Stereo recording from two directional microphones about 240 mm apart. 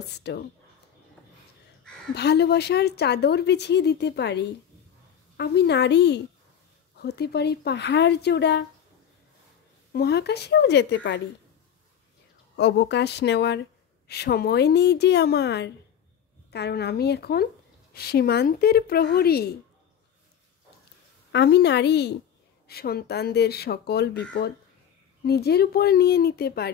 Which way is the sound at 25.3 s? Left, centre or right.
Left.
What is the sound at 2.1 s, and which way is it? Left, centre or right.
Speech, left.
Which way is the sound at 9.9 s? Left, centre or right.
Left.